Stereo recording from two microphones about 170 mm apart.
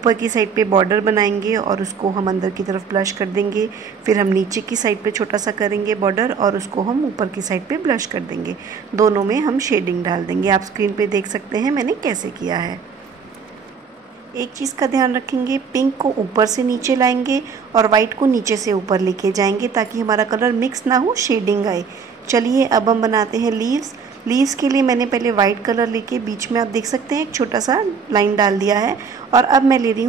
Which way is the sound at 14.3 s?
20° right (ahead or behind).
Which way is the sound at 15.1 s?
20° right (ahead or behind).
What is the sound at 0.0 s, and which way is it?
Speech, 25° right (ahead or behind).